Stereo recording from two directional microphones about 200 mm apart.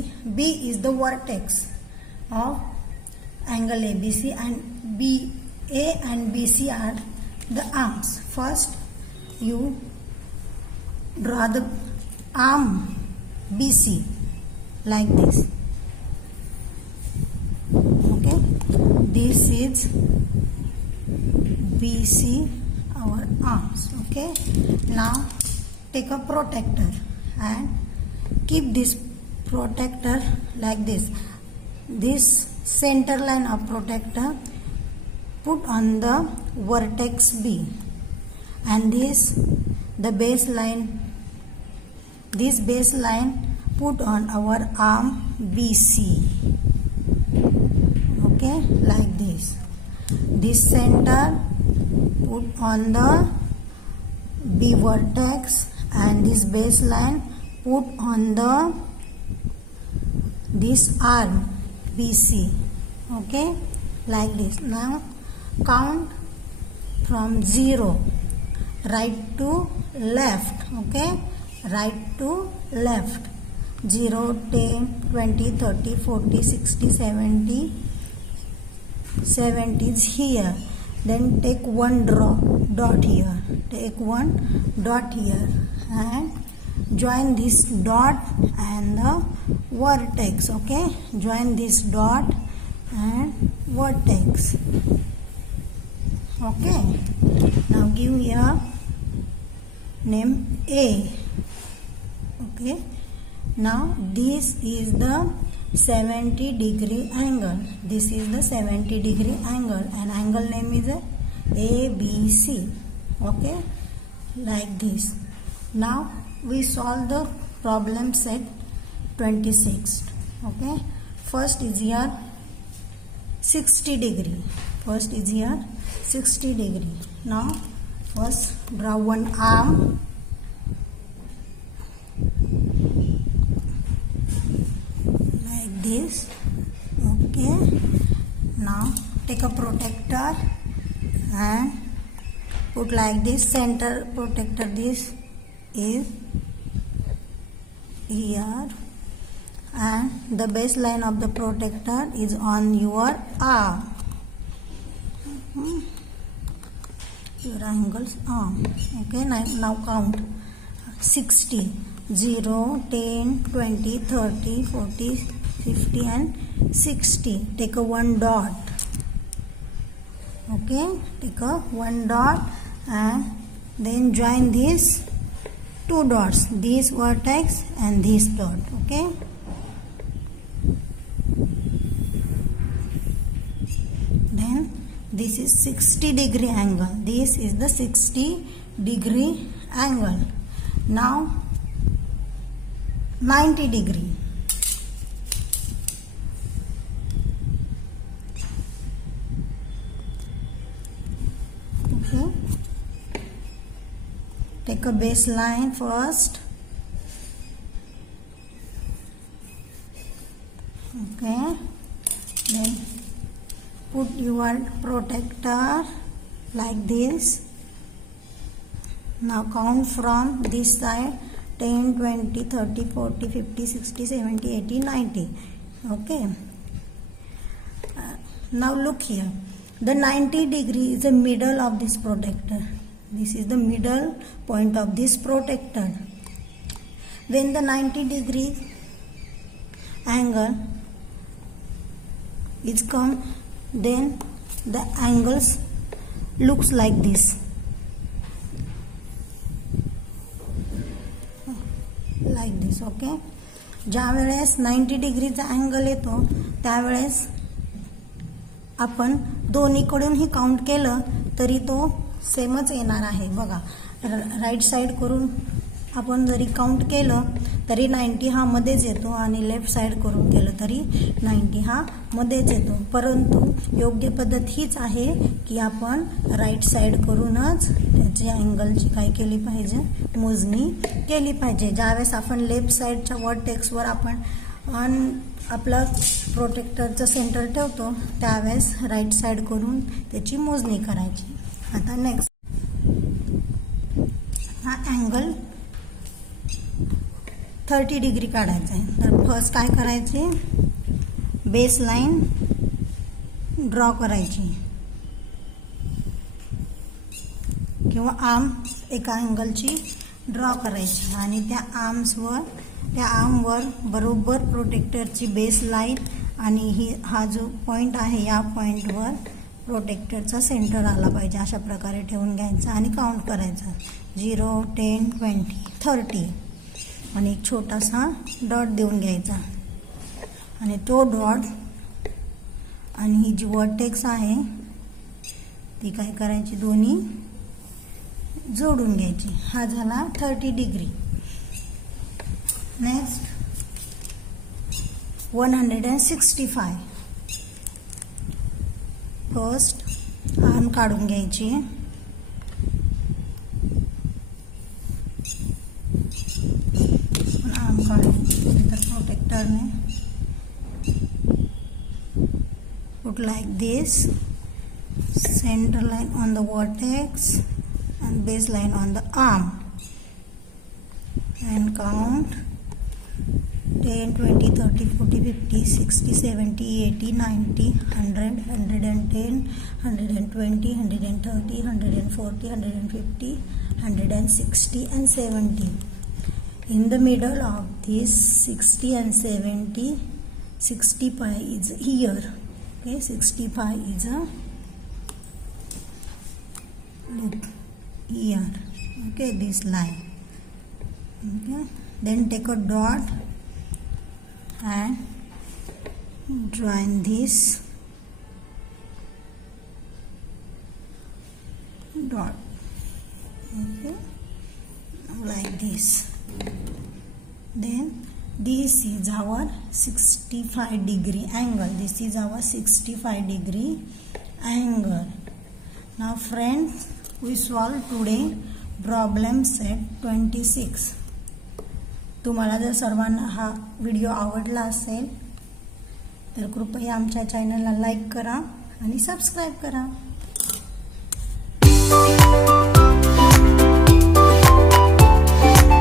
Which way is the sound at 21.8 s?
30° right (ahead or behind).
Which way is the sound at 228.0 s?
25° right (ahead or behind).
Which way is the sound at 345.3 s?
30° right (ahead or behind).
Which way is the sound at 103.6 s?
25° right (ahead or behind).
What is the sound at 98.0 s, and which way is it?
A woman's voice, 35° right (ahead or behind).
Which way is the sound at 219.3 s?
30° right (ahead or behind).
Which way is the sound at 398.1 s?
45° right (ahead or behind).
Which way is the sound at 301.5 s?
30° right (ahead or behind).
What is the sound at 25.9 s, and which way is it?
A woman's voice, 20° right (ahead or behind).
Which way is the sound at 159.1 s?
25° right (ahead or behind).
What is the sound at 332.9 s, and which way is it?
A woman's voice, 45° right (ahead or behind).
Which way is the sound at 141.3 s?
30° right (ahead or behind).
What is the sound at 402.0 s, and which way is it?
A woman's voice, 40° right (ahead or behind).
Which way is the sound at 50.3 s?
20° right (ahead or behind).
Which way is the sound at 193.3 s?
15° right (ahead or behind).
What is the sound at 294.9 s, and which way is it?
A woman's voice, 40° right (ahead or behind).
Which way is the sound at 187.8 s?
25° right (ahead or behind).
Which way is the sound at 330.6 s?
35° right (ahead or behind).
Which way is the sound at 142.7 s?
25° right (ahead or behind).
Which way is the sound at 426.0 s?
30° right (ahead or behind).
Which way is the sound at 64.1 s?
25° right (ahead or behind).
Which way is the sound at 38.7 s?
25° right (ahead or behind).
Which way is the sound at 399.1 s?
45° right (ahead or behind).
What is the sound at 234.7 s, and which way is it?
A woman's voice, 35° right (ahead or behind).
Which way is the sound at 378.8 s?
35° right (ahead or behind).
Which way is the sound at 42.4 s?
25° right (ahead or behind).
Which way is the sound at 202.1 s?
20° right (ahead or behind).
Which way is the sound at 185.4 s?
35° right (ahead or behind).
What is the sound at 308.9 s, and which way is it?
A woman's voice, 15° right (ahead or behind).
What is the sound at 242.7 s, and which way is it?
A woman's voice, 35° right (ahead or behind).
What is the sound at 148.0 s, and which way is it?
A woman's voice, 25° right (ahead or behind).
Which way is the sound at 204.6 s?
25° right (ahead or behind).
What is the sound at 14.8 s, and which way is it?
A woman's voice, 25° right (ahead or behind).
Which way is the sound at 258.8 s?
30° right (ahead or behind).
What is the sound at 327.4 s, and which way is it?
A woman's voice, 40° right (ahead or behind).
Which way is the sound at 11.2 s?
15° right (ahead or behind).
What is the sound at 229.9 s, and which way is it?
A woman's voice, 25° right (ahead or behind).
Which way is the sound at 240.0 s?
35° right (ahead or behind).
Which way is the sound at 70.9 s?
25° right (ahead or behind).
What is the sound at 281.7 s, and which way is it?
A woman's voice, 20° right (ahead or behind).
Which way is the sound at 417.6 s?
40° right (ahead or behind).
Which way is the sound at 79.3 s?
25° right (ahead or behind).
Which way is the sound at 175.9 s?
35° right (ahead or behind).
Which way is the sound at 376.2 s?
35° right (ahead or behind).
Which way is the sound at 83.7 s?
30° right (ahead or behind).